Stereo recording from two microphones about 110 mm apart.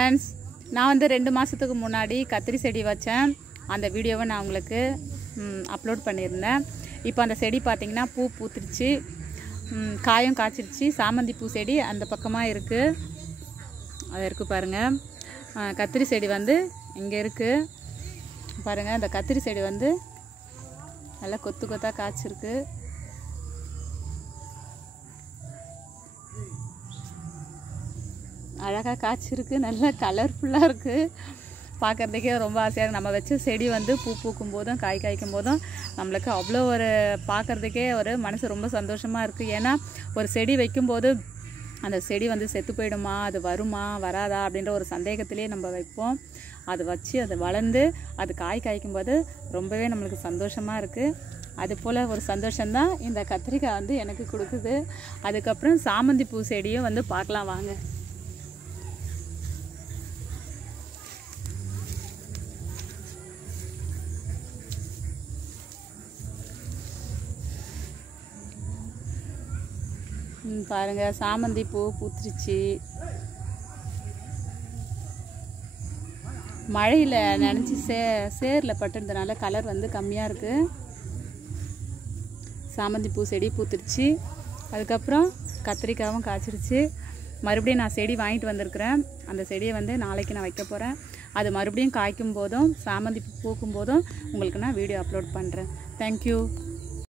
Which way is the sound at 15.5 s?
10° left (ahead or behind).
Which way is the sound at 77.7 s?
10° left (ahead or behind).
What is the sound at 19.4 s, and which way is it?
Speech, 15° left (ahead or behind).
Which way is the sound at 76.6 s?
10° left (ahead or behind).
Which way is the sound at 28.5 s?
5° left (ahead or behind).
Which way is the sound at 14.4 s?
5° right (ahead or behind).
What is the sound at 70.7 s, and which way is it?
Speech, 10° left (ahead or behind).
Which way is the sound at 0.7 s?
5° left (ahead or behind).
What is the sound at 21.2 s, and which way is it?
Speech, 15° left (ahead or behind).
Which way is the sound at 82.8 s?
25° left (ahead or behind).